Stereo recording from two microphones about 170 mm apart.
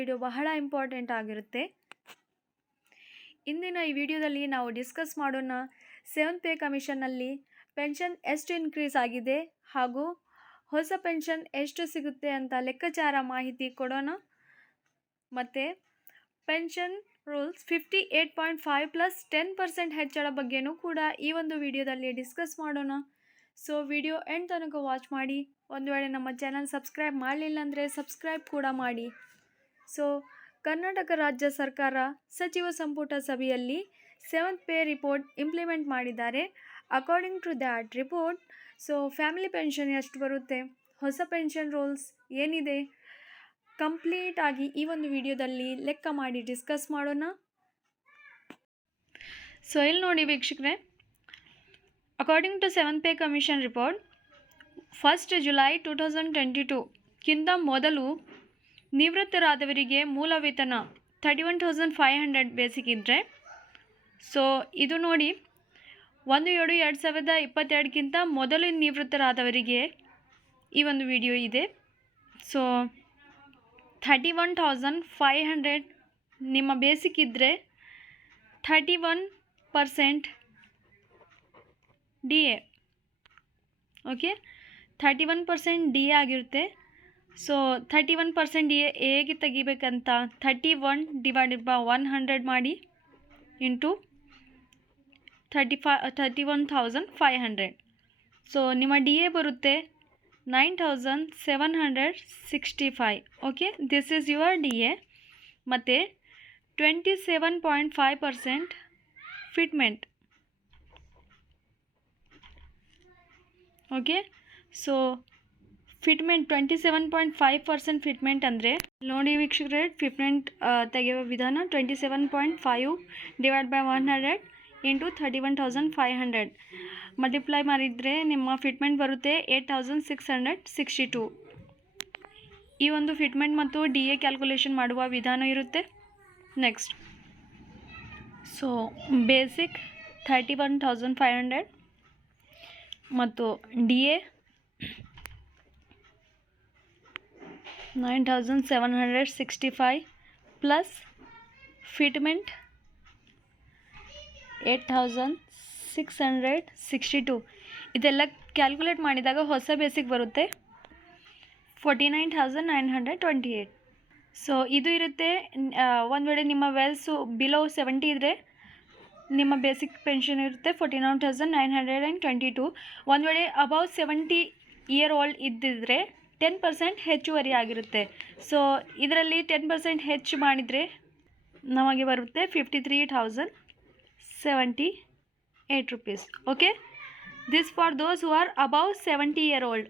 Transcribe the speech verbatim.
Video ಬಹಳ important ಆಗಿರುತ್ತೆ. ಇಂದಿನ ಈ ವಿಡಿಯೋದಲ್ಲಿ ನಾವು ಡಿಸ್ಕಸ್ ಮಾಡೋಣ ಸೆವೆಂತ್ ಪೇ ಕಮಿಷನ್ನಲ್ಲಿ ಪೆನ್ಷನ್ ಎಷ್ಟು ಇನ್ಕ್ರೀಸ್ ಆಗಿದೆ ಹಾಗೂ ಹೊಸ ಪೆನ್ಷನ್ ಎಷ್ಟು ಸಿಗುತ್ತೆ ಅಂತ ಲೆಕ್ಕಾಚಾರ ಮಾಹಿತಿ ಕೊಡೋಣ. ಮತ್ತು pension rules fifty eight point five plus ten percent ಹೆಚ್ಚಳ ಬಗ್ಗೆಯೂ ಕೂಡ ಈ ಒಂದು ವಿಡಿಯೋದಲ್ಲಿ ಡಿಸ್ಕಸ್ ಮಾಡೋಣ. ಸೊ ವಿಡಿಯೋ ಎಂಡ್ ತನಕ ವಾಚ್ ಮಾಡಿ. ಒಂದು ವೇಳೆ ನಮ್ಮ ಚಾನಲ್ ಸಬ್ಸ್ಕ್ರೈಬ್ ಮಾಡಲಿಲ್ಲ ಅಂದರೆ ಸಬ್ಸ್ಕ್ರೈಬ್ ಕೂಡ ಮಾಡಿ. ಸೊ ಕರ್ನಾಟಕ ರಾಜ್ಯ ಸರ್ಕಾರ ಸಚಿವ ಸಂಪುಟ ಸಭೆಯಲ್ಲಿ ಸೆವೆಂತ್ ಪೇ ರಿಪೋರ್ಟ್ ಇಂಪ್ಲಿಮೆಂಟ್ ಮಾಡಿದ್ದಾರೆ. According to that report so family pension ಎಷ್ಟು ಬರುತ್ತೆ, ಹೊಸ ಪೆನ್ಷನ್ ರೂಲ್ಸ್ ಏನಿದೆ, ಕಂಪ್ಲೀಟಾಗಿ ಈ ಒಂದು ವಿಡಿಯೋದಲ್ಲಿ ಲೆಕ್ಕ ಮಾಡಿ ಡಿಸ್ಕಸ್ ಮಾಡೋಣ. ಸೊ ಇಲ್ಲಿ ನೋಡಿ ವೀಕ್ಷಕರೇ, according to seventh pay commission report first July two thousand twenty ಟೂಕ್ಕಿಂತ ಮೊದಲು ನಿವೃತ್ತರಾದವರಿಗೆ ಮೂಲ ವೇತನ thirty one thousand five hundred basic ಇದ್ದರೆ, ಸೊ ಇದು ನೋಡಿ ಒಂದು ಏಳು ಎರಡು ಸಾವಿರದ ಇಪ್ಪತ್ತೆರಡಕ್ಕಿಂತ ಮೊದಲು ನಿವೃತ್ತರಾದವರಿಗೆ ಈ ಒಂದು ವಿಡಿಯೋ ಇದೆ. So thirty one thousand five hundred ನಿಮ್ಮ ಬೇಸಿಕ್ ಇದ್ದರೆ thirty one percent D A okay thirty one percent D A ಆಗಿರುತ್ತೆ. So thirty one percent D A ಹೇಗೆ ತೆಗಿಬೇಕಂತ thirty one divided by one hundred ಮಾಡಿ into thirty five thirty one thousand five hundred. So ನಿಮ್ಮ D A ಬರುತ್ತೆ nine thousand seven hundred sixty five. Okay, this is your D A. ಮತ್ತು twenty seven point five percent fitment. Okay, so fitment twenty seven point five percent fitment ಅಂದರೆ ನೋಡಿ ವೀಕ್ಷಕರೇ, fitment ತೆಗೆಯುವ ವಿಧಾನ twenty seven point five divide by one hundred into thirty one thousand five hundred multiply ಮಾಡಿದರೆ ನಿಮ್ಮ fitment ಬರುತ್ತೆ eight thousand six hundred sixty two. ಈ ಒಂದು ಫಿಟ್ಮೆಂಟ್ ಮತ್ತು ಡಿ ಎ ಕ್ಯಾಲ್ಕುಲೇಷನ್ ಮಾಡುವ ವಿಧಾನ ಇರುತ್ತೆ. Next, so basic thirty one thousand five hundred ಮತ್ತು D A nine thousand seven hundred sixty five plus fitment eight thousand six hundred sixty two. ಇದೆಲ್ಲ calculate ಮಾಡಿದಾಗ ಹೊಸ ಬೇಸಿಕ್ ಬರುತ್ತೆ forty nine thousand nine hundred twenty eight. So ಇದು ಇರುತ್ತೆ. ಒಂದು ವೇಳೆ ನಿಮ್ಮ ವೆಲ್ಸು ಬಿಲೋ ಸೆವೆಂಟಿ ಇದ್ದರೆ ನಿಮ್ಮ ಬೇಸಿಕ್ ಪೆನ್ಷನ್ ಇರುತ್ತೆ forty nine thousand nine hundred and twenty two. ಒಂದು ವೇಳೆ ಅಬೌವ್ ಸೆವೆಂಟಿ ಇಯರ್ ಓಲ್ಡ್ ಇದ್ದಿದ್ರೆ ಟೆನ್ ಪರ್ಸೆಂಟ್ ಹೆಚ್ಚುವರಿ ಆಗಿರುತ್ತೆ. ಸೊ ಇದರಲ್ಲಿ ಟೆನ್ ಪರ್ಸೆಂಟ್ ಹೆಚ್ಚು ಮಾಡಿದರೆ ನಮಗೆ ಬರುತ್ತೆ fifty three thousand seventy eight rupees. Okay, this for those who are above seventy year old.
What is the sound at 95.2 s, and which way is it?
Speech, 5° right (ahead or behind).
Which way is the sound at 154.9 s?
20° left (ahead or behind).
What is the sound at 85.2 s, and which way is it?
A woman's voice, 15° right (ahead or behind).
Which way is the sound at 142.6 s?
Centre (ahead or behind).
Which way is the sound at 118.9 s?
5° left (ahead or behind).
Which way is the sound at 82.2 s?
Centre (ahead or behind).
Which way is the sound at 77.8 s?
Centre (ahead or behind).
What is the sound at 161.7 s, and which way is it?
A woman's voice, 5° left (ahead or behind).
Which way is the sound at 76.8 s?
20° right (ahead or behind).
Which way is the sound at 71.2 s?
Centre (ahead or behind).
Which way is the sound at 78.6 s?
Centre (ahead or behind).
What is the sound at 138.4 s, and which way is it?
A child's voice, centre (ahead or behind).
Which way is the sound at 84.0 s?
5° right (ahead or behind).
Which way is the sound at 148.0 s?
5° left (ahead or behind).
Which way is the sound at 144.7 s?
5° left (ahead or behind).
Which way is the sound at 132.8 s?
5° left (ahead or behind).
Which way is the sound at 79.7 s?
15° right (ahead or behind).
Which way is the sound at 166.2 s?
5° left (ahead or behind).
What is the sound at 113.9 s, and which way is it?
A woman's voice, 5° right (ahead or behind).